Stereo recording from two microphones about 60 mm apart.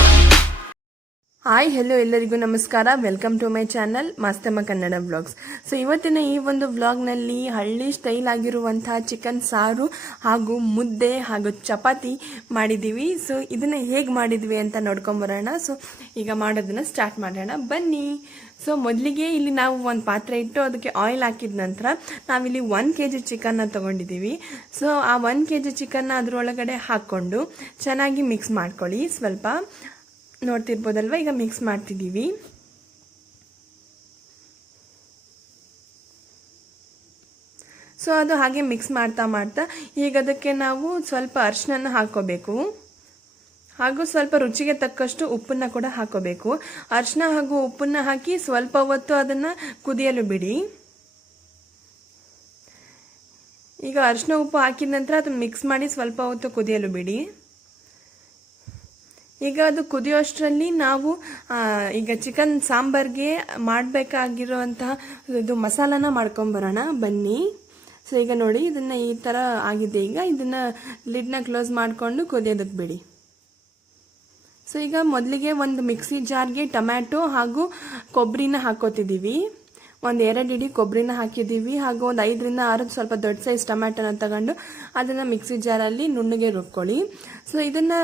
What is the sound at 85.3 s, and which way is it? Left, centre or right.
A woman's voice, right.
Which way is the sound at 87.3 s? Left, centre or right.
Right.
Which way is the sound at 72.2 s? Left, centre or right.
Right.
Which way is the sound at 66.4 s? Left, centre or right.
Right.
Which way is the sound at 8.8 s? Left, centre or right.
Right.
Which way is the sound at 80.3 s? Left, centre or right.
Right.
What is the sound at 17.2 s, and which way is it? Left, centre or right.
A woman's voice, centre.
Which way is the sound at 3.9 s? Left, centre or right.
Right.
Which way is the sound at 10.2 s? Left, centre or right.
Right.